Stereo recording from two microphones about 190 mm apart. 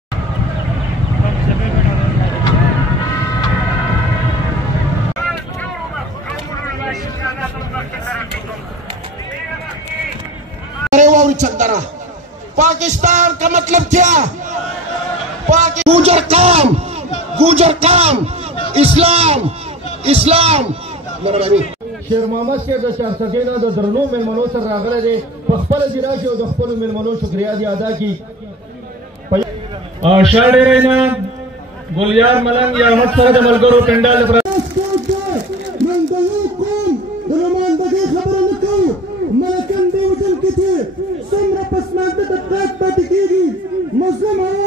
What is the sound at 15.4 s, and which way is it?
A man's voice, 40° right (ahead or behind).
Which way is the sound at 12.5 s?
40° right (ahead or behind).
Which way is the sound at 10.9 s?
40° right (ahead or behind).